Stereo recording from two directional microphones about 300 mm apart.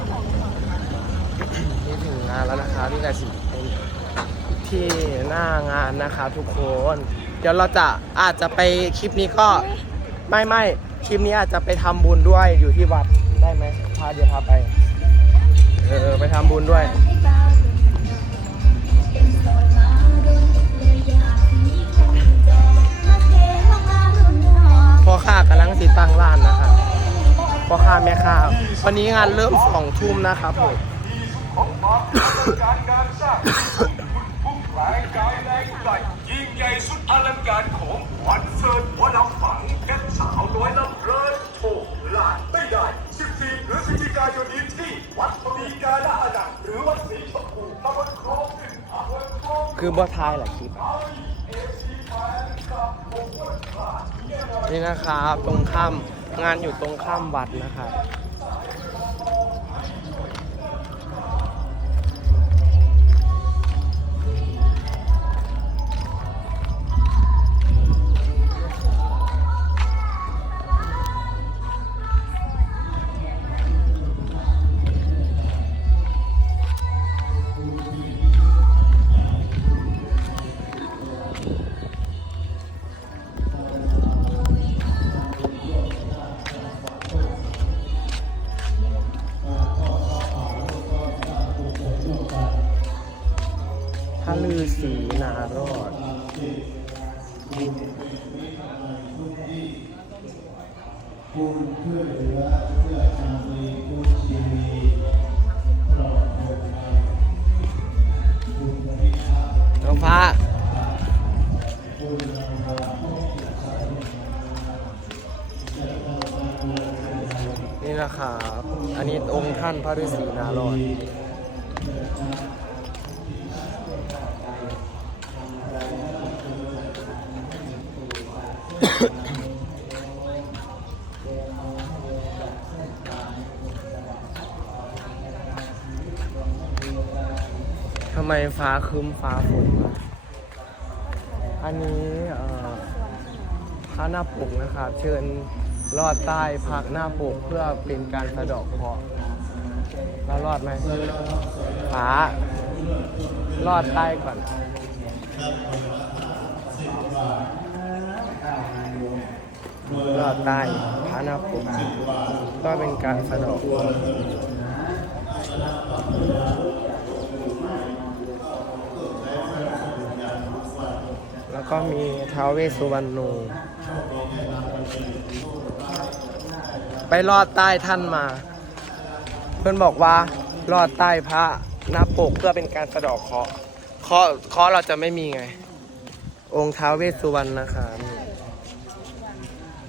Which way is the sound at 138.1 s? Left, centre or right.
Centre.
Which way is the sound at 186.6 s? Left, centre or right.
Centre.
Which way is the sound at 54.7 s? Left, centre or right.
Centre.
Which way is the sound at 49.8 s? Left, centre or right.
Centre.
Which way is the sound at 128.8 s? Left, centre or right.
Centre.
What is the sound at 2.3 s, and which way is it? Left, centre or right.
Speech, centre.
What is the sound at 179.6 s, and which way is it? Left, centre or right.
Speech, centre.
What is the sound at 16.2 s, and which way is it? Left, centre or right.
Speech, centre.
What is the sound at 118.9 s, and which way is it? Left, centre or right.
Speech, centre.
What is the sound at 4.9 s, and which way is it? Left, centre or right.
Speech, centre.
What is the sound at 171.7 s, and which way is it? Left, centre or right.
Speech, centre.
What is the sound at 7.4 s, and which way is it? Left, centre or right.
Speech, centre.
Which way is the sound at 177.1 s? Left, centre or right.
Centre.